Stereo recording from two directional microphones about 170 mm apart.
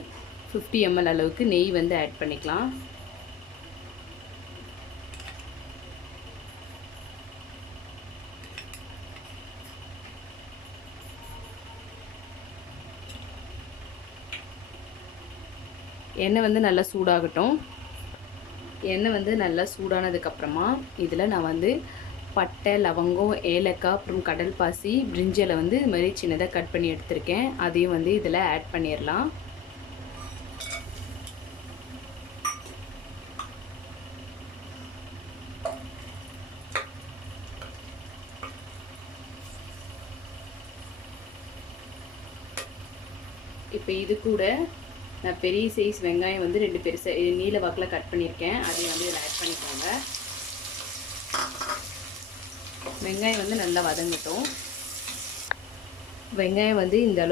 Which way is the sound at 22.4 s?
55° left (ahead or behind).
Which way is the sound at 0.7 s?
50° left (ahead or behind).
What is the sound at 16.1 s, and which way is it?
Speech, 50° left (ahead or behind).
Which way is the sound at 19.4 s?
55° left (ahead or behind).